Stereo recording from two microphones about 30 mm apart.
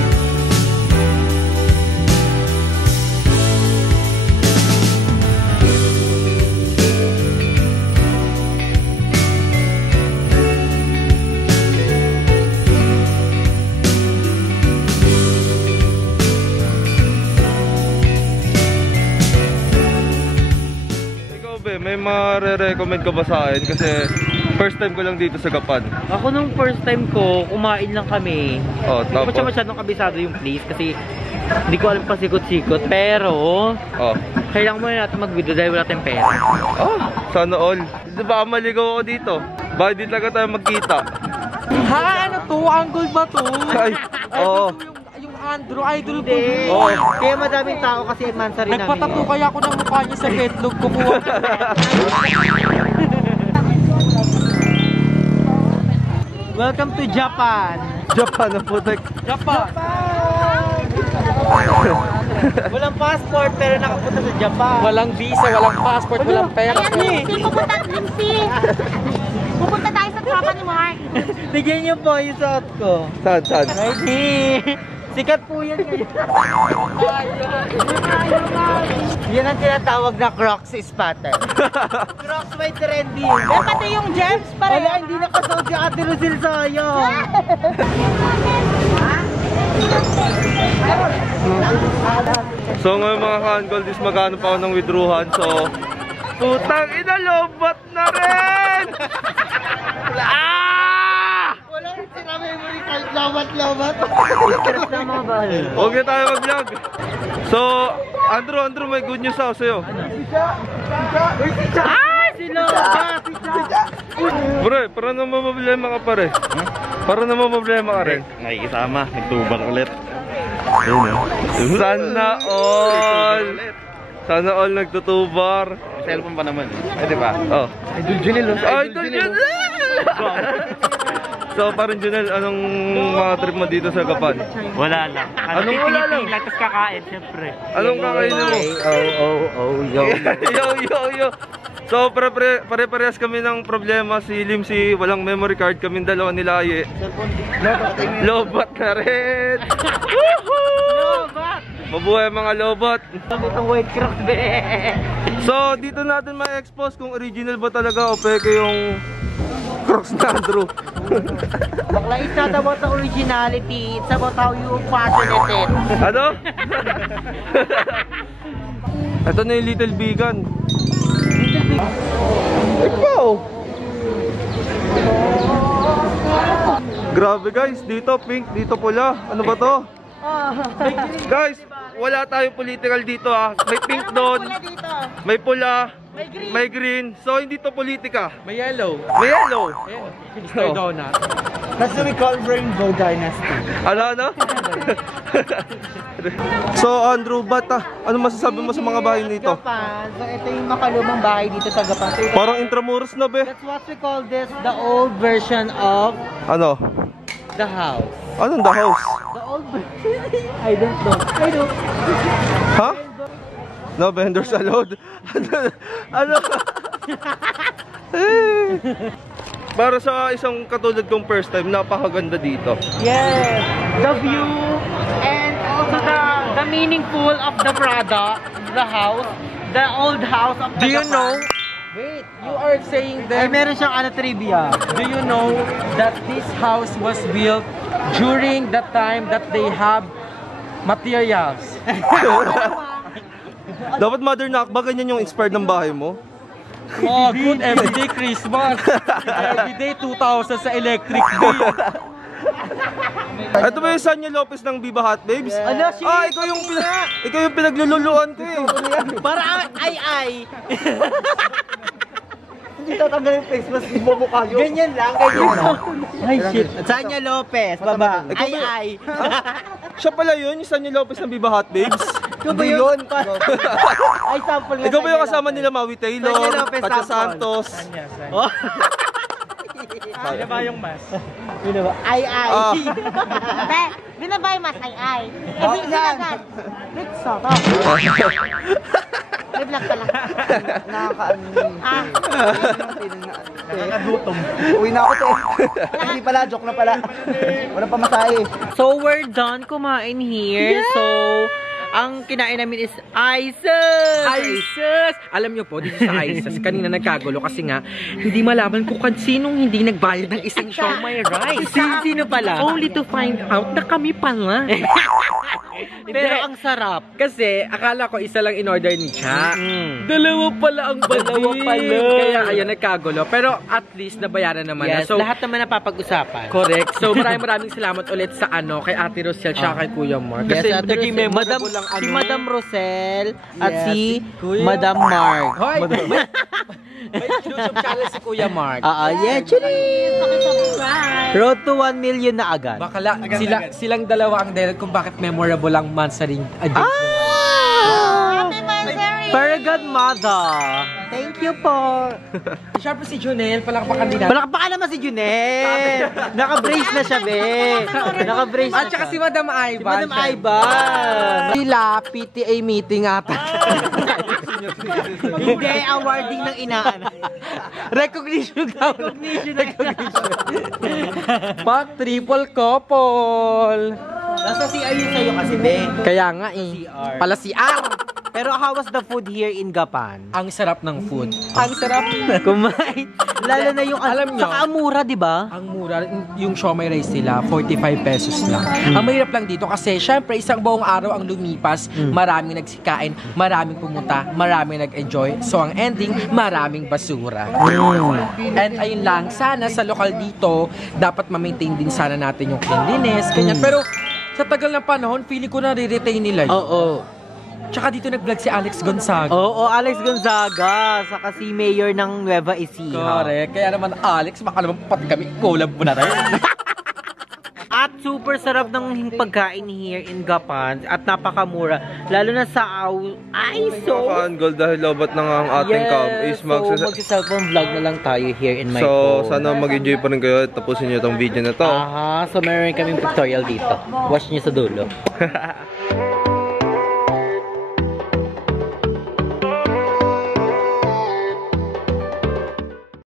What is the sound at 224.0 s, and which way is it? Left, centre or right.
Speech, right.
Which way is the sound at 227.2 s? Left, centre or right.
Left.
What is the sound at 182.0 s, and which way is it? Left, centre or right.
Speech, centre.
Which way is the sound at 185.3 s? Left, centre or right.
Centre.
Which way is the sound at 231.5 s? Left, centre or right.
Centre.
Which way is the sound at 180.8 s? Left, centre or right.
Right.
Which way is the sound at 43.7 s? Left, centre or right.
Left.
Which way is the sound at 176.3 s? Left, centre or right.
Centre.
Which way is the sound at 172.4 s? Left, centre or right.
Centre.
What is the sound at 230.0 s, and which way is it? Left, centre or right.
Speech, centre.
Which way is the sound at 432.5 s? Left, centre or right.
Left.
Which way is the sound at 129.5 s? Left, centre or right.
Right.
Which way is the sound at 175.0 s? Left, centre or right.
Centre.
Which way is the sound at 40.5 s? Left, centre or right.
Centre.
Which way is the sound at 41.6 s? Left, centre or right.
Centre.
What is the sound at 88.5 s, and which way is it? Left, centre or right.
Vehicle, centre.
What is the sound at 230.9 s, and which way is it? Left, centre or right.
Speech, centre.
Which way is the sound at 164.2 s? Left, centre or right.
Left.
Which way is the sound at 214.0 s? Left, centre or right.
Left.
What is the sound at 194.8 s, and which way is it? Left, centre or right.
Speech, right.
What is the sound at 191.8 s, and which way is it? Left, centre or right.
Speech, left.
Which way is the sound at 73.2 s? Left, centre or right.
Centre.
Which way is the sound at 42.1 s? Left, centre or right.
Centre.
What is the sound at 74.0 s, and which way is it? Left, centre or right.
Speech, right.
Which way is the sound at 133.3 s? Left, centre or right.
Centre.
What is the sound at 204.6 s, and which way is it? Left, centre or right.
Speech, centre.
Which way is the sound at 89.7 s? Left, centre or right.
Centre.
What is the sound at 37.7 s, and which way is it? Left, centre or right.
Speech, centre.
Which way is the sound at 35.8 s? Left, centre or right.
Left.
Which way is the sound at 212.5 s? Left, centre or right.
Centre.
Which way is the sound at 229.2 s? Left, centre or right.
Centre.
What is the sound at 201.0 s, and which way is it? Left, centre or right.
Speech, left.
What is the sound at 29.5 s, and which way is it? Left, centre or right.
Speech, left.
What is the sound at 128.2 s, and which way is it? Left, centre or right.
Speech, right.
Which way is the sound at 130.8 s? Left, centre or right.
Centre.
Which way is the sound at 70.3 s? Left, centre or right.
Centre.